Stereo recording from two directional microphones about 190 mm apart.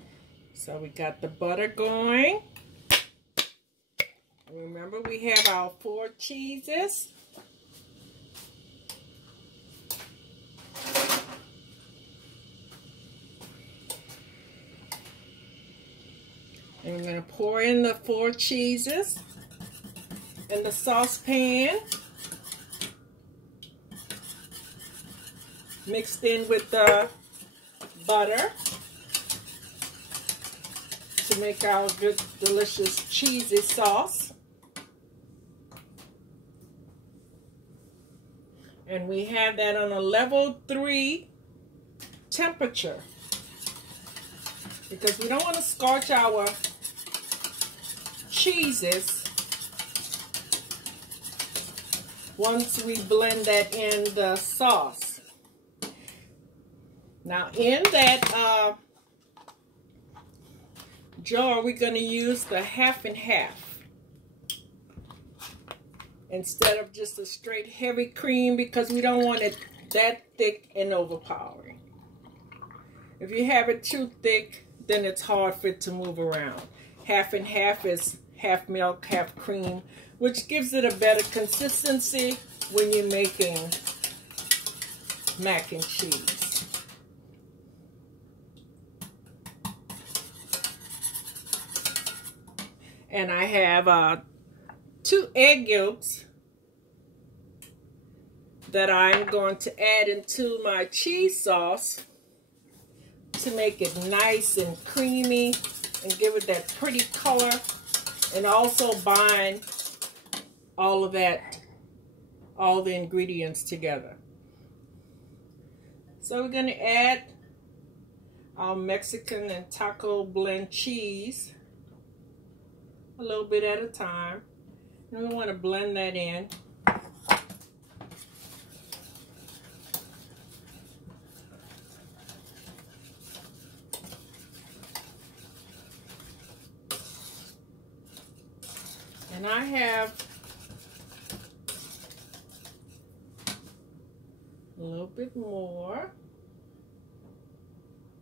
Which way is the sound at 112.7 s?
40° right (ahead or behind).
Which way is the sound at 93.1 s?
45° right (ahead or behind).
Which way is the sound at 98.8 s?
50° right (ahead or behind).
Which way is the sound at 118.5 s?
40° right (ahead or behind).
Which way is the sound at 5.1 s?
40° right (ahead or behind).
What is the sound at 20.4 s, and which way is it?
Speech, 45° right (ahead or behind).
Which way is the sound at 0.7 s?
40° right (ahead or behind).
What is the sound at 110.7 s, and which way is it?
Speech, 40° right (ahead or behind).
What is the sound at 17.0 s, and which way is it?
Speech, 50° right (ahead or behind).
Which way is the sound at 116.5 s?
40° right (ahead or behind).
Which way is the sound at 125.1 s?
40° right (ahead or behind).